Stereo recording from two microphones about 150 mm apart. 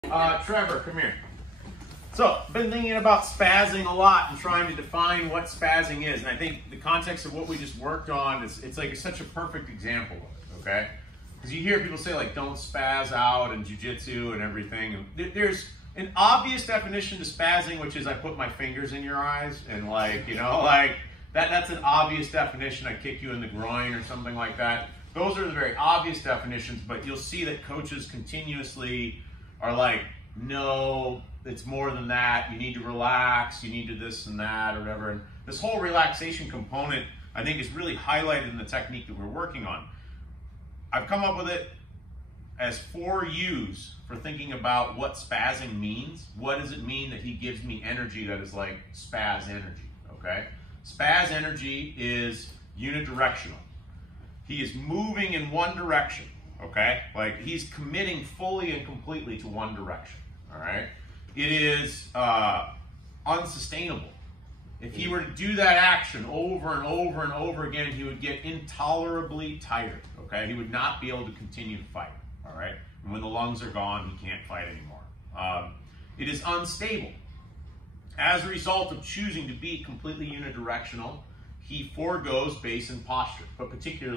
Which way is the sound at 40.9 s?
Centre (ahead or behind).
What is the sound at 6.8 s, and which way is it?
A man's voice, centre (ahead or behind).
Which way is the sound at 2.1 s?
10° left (ahead or behind).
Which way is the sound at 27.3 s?
Centre (ahead or behind).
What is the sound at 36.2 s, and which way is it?
A man's voice, centre (ahead or behind).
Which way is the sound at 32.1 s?
Centre (ahead or behind).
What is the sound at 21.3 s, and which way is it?
A man's voice, centre (ahead or behind).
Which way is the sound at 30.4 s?
5° left (ahead or behind).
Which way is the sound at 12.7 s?
5° left (ahead or behind).